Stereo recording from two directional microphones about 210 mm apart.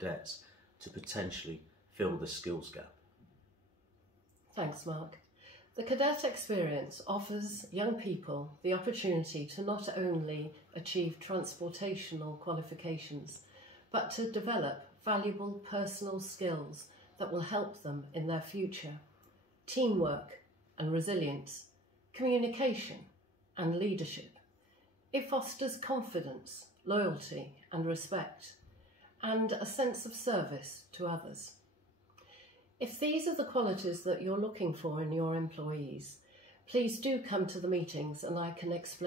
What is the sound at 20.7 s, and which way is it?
Speech, 30° right (ahead or behind).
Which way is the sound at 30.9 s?
30° right (ahead or behind).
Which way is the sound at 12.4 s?
25° right (ahead or behind).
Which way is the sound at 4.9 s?
25° right (ahead or behind).